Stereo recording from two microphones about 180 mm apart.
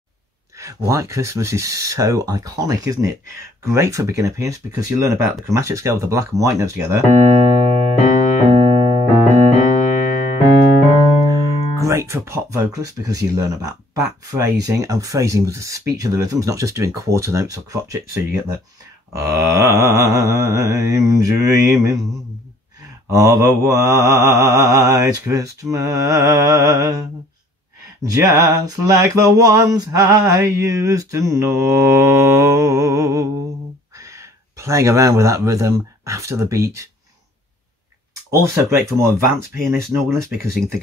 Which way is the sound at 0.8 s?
15° right (ahead or behind).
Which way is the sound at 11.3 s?
20° right (ahead or behind).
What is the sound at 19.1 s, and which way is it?
Speech, 15° right (ahead or behind).